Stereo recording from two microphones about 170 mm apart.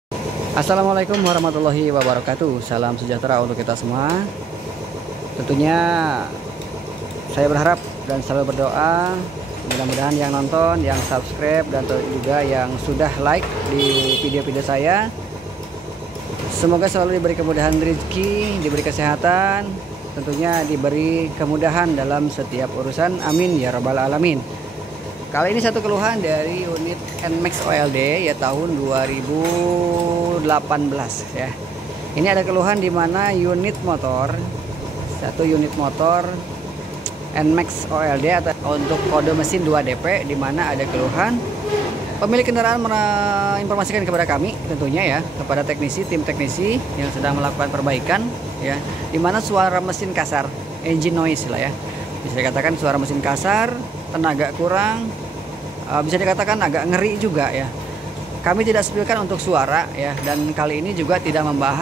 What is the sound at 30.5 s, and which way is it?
Speech, 20° right (ahead or behind).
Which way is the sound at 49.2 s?
10° right (ahead or behind).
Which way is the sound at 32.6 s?
25° right (ahead or behind).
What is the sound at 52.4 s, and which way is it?
Speech, 10° right (ahead or behind).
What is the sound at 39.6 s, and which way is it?
Speech, 10° right (ahead or behind).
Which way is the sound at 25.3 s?
10° left (ahead or behind).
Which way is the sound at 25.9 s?
10° right (ahead or behind).